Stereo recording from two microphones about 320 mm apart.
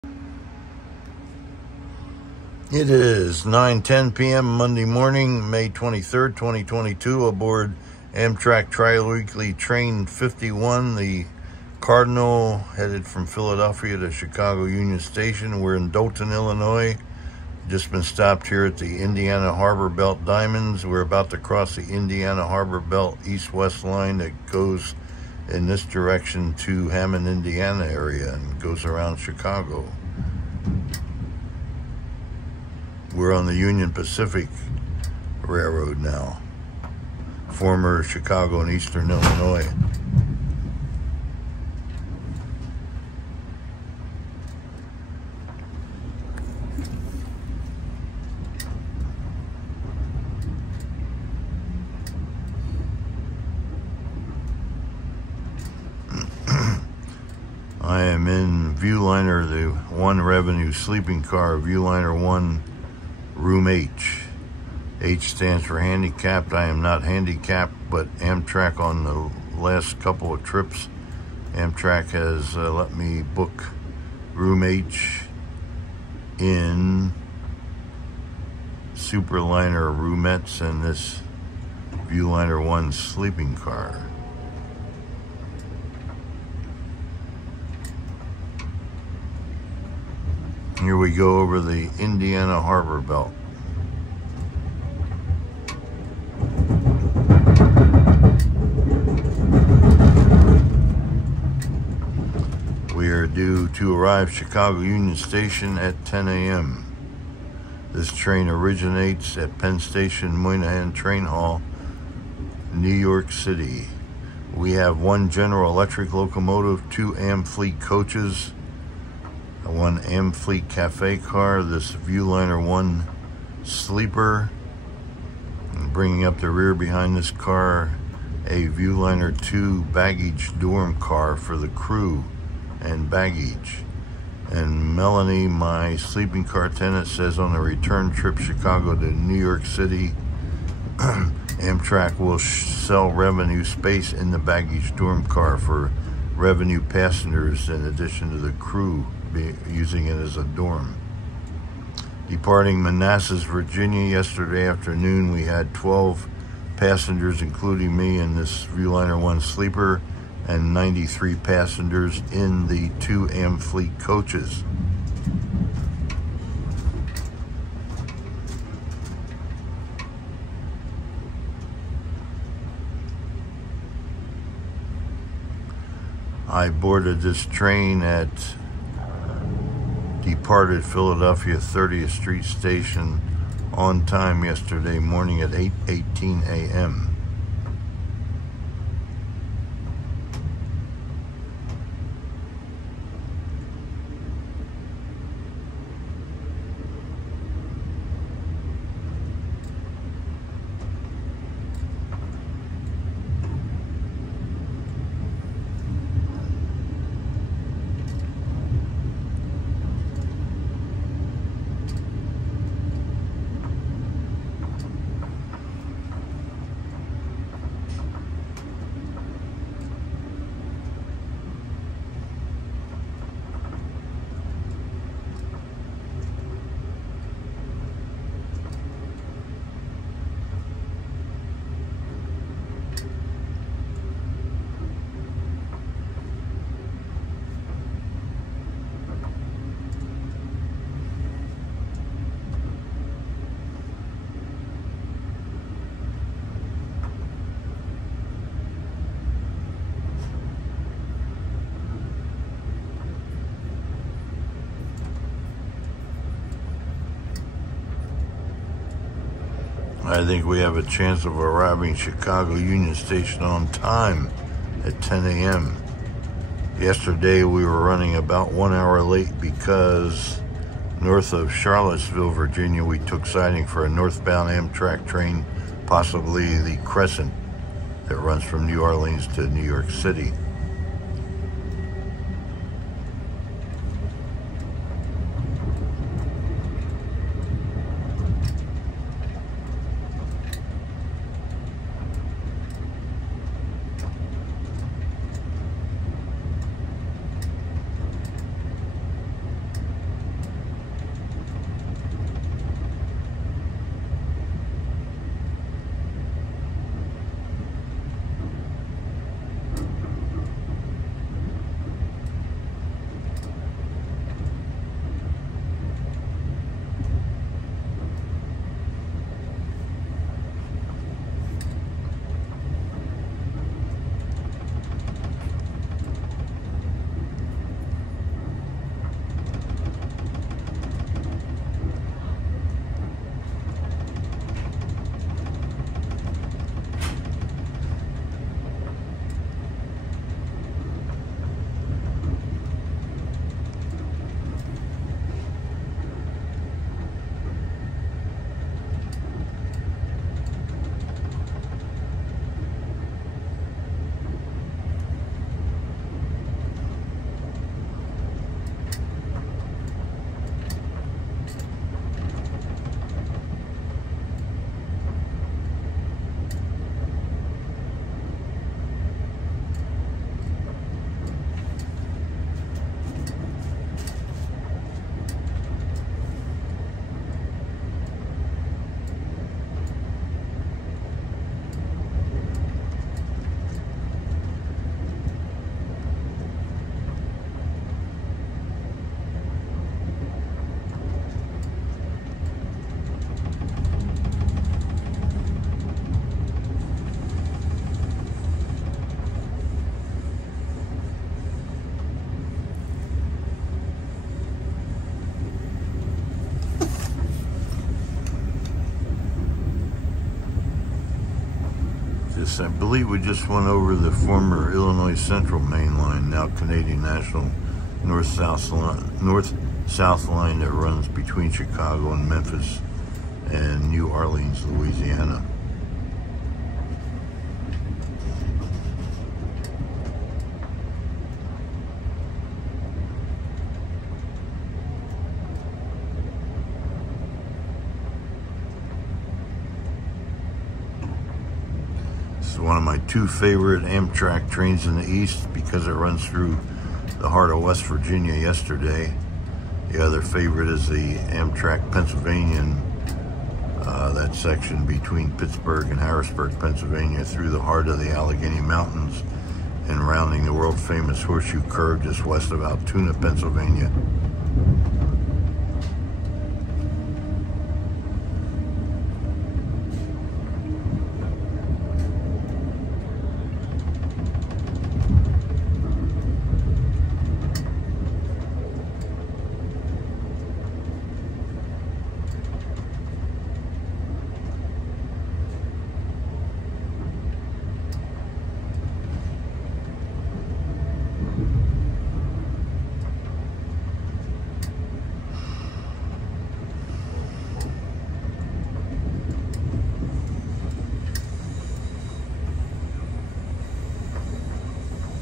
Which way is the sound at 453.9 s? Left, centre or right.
Right.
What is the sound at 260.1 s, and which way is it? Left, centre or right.
Speech, centre.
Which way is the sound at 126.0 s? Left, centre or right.
Centre.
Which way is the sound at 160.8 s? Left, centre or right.
Centre.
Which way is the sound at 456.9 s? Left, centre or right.
Centre.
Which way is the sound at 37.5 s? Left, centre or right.
Centre.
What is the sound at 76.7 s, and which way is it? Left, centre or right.
Speech, centre.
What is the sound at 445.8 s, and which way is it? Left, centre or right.
Speech, right.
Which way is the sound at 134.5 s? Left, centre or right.
Centre.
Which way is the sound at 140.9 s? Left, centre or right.
Centre.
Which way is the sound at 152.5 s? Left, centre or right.
Centre.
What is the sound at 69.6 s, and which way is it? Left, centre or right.
Speech, centre.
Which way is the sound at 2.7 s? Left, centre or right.
Centre.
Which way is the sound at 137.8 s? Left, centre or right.
Centre.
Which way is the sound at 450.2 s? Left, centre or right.
Centre.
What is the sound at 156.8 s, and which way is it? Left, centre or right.
Speech, centre.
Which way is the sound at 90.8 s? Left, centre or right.
Centre.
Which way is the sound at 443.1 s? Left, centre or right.
Centre.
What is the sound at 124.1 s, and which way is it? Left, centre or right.
Speech, centre.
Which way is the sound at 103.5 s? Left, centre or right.
Centre.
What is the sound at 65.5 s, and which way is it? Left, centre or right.
Speech, centre.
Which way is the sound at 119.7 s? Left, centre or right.
Centre.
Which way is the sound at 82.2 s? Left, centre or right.
Centre.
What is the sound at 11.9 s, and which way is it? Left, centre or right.
Speech, centre.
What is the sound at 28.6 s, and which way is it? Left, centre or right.
Speech, centre.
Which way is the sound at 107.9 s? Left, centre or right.
Centre.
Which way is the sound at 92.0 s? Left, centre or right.
Centre.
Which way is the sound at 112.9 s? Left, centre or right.
Centre.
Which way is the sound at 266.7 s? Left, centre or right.
Centre.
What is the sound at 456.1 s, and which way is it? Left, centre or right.
Speech, right.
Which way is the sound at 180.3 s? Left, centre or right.
Centre.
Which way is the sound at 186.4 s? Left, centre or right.
Right.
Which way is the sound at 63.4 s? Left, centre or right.
Centre.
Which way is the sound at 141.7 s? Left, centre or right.
Centre.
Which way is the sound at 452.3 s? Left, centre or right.
Centre.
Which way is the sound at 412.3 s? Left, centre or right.
Centre.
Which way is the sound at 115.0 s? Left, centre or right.
Centre.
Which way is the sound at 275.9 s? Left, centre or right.
Centre.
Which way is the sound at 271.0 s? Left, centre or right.
Centre.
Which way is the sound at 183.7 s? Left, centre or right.
Centre.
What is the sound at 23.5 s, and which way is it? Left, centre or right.
Speech, centre.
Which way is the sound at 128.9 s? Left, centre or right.
Centre.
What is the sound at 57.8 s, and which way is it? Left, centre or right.
Speech, centre.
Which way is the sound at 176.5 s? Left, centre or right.
Centre.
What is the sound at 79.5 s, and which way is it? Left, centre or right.
Speech, centre.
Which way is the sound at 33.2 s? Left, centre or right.
Centre.